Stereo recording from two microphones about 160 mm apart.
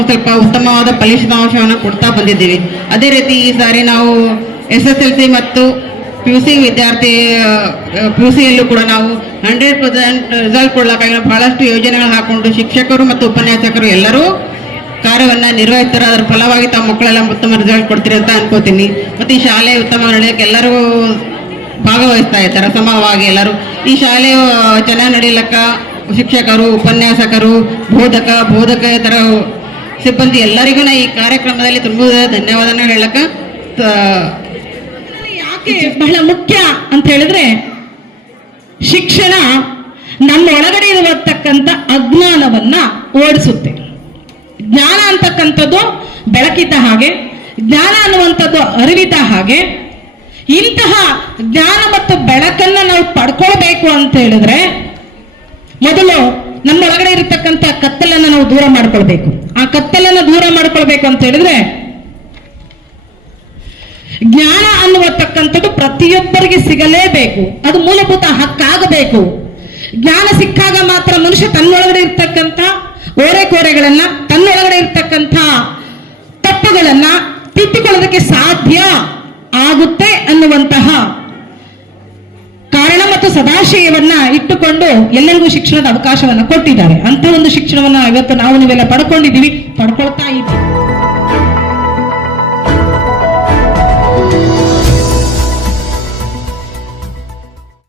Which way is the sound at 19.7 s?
60° right (ahead or behind).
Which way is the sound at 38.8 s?
75° right (ahead or behind).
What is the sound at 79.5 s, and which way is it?
A man's voice, 75° right (ahead or behind).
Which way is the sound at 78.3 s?
70° right (ahead or behind).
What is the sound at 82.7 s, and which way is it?
A woman's voice, 80° right.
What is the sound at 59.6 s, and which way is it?
A man's voice, 75° right (ahead or behind).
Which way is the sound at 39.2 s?
75° right (ahead or behind).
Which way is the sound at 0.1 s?
55° right (ahead or behind).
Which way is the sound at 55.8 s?
75° right (ahead or behind).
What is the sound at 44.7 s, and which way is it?
A man's voice, 75° right (ahead or behind).